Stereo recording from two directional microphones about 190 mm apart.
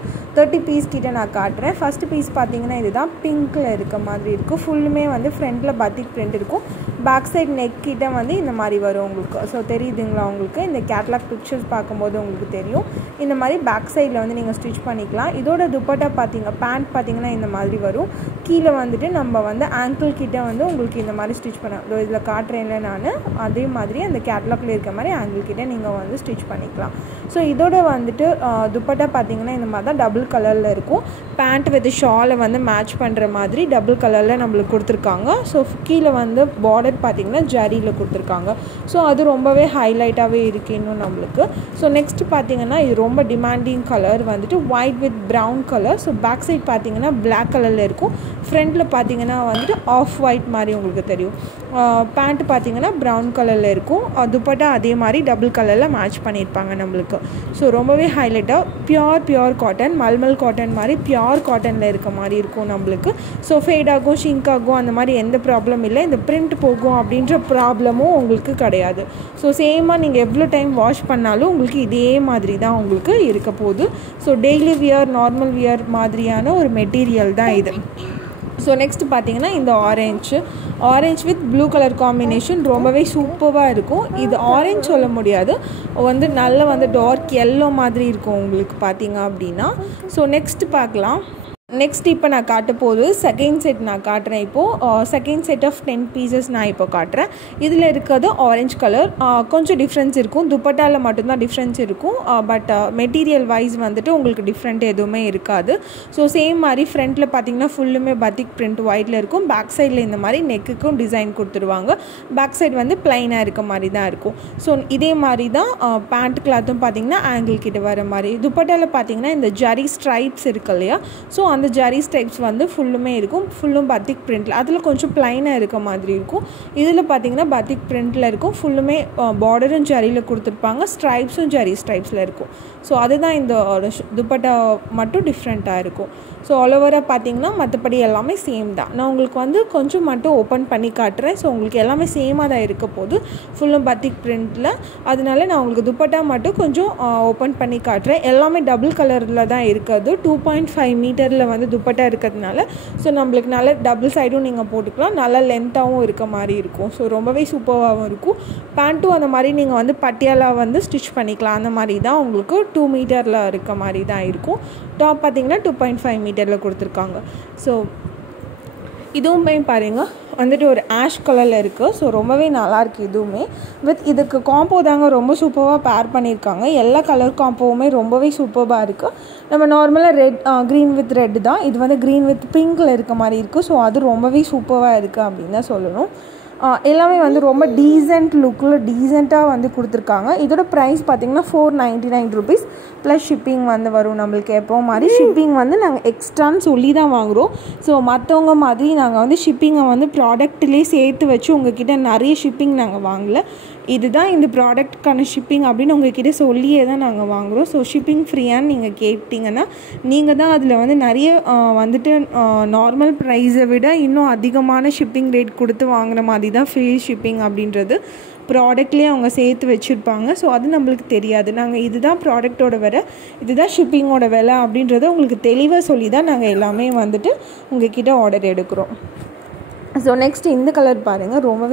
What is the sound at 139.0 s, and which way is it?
A woman's voice, 30° right (ahead or behind).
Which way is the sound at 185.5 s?
25° right (ahead or behind).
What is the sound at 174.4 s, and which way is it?
Speech, 30° right (ahead or behind).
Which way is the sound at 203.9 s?
40° right (ahead or behind).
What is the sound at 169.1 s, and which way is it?
A woman's voice, 50° right (ahead or behind).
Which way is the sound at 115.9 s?
40° right (ahead or behind).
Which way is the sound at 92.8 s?
30° right (ahead or behind).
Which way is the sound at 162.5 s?
30° right (ahead or behind).